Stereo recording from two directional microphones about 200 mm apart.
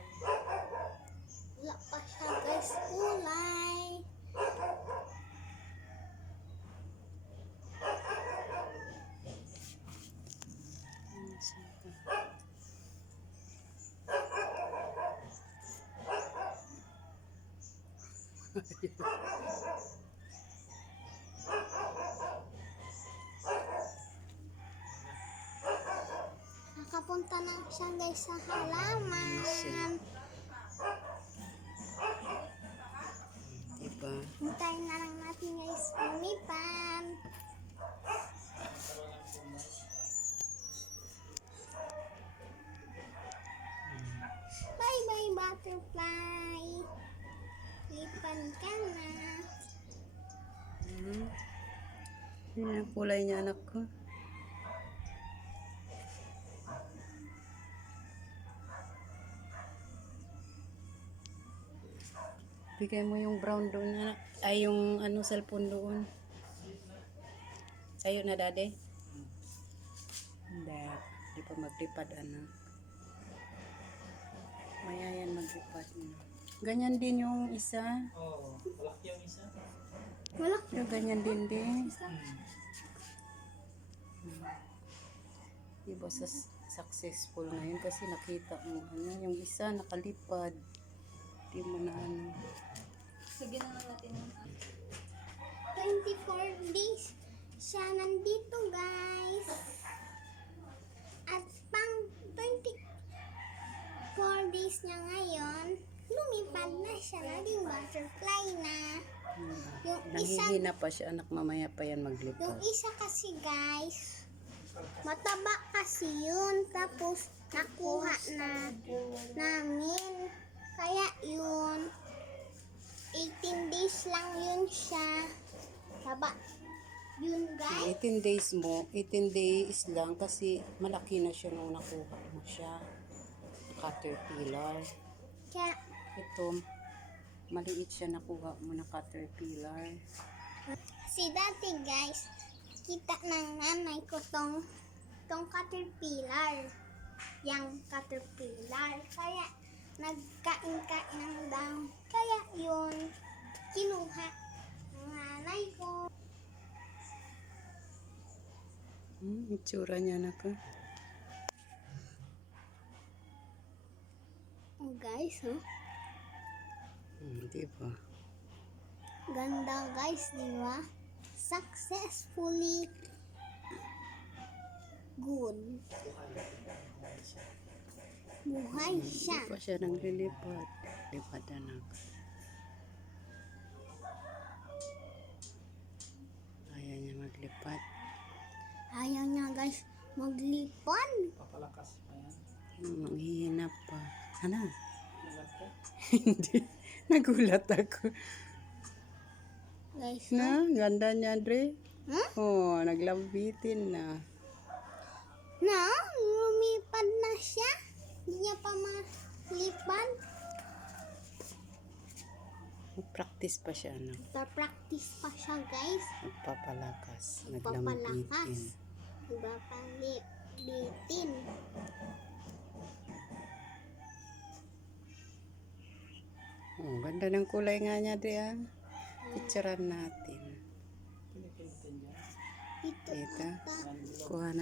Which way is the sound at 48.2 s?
30° right (ahead or behind).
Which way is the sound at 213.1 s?
Centre (ahead or behind).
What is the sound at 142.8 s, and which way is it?
A child's voice, 25° right (ahead or behind).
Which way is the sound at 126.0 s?
20° right (ahead or behind).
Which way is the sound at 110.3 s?
25° right (ahead or behind).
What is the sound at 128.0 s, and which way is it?
Speech, 40° right (ahead or behind).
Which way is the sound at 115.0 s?
10° right (ahead or behind).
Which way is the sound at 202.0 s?
Centre (ahead or behind).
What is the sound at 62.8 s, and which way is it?
Speech, 20° right (ahead or behind).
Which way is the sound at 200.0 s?
Centre (ahead or behind).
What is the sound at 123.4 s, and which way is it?
Child singing, 25° right (ahead or behind).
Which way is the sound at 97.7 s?
55° right (ahead or behind).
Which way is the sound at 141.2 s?
35° right (ahead or behind).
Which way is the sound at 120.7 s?
20° right (ahead or behind).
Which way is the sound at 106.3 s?
45° right (ahead or behind).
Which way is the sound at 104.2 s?
50° right (ahead or behind).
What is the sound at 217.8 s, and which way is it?
Speech, 25° left (ahead or behind).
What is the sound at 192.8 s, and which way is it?
A woman's voice, centre (ahead or behind).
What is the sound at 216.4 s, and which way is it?
Speech, centre (ahead or behind).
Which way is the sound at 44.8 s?
40° right (ahead or behind).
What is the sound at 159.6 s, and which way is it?
Speech, 10° left (ahead or behind).